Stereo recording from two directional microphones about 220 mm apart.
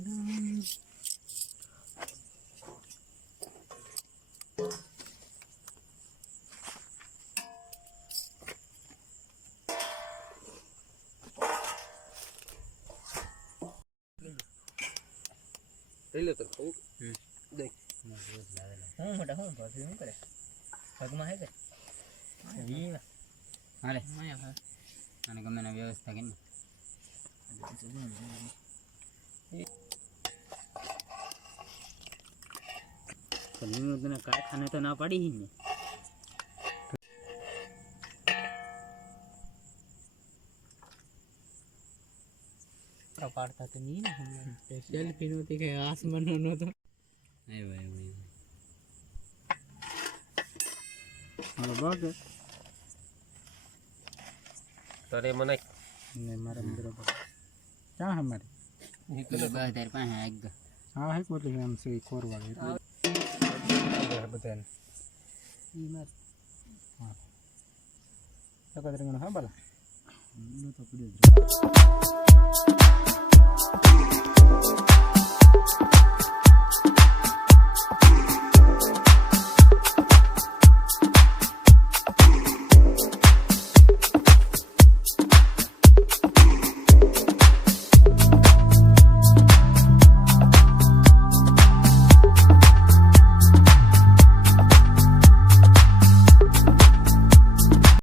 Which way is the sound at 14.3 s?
55° right (ahead or behind).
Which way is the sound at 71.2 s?
Centre (ahead or behind).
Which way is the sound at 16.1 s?
45° right (ahead or behind).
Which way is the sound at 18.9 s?
45° right (ahead or behind).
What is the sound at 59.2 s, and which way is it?
Speech, 50° right (ahead or behind).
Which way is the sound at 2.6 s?
10° right (ahead or behind).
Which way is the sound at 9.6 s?
15° right (ahead or behind).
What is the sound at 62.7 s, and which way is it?
Music, 25° right (ahead or behind).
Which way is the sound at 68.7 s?
20° left (ahead or behind).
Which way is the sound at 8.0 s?
15° right (ahead or behind).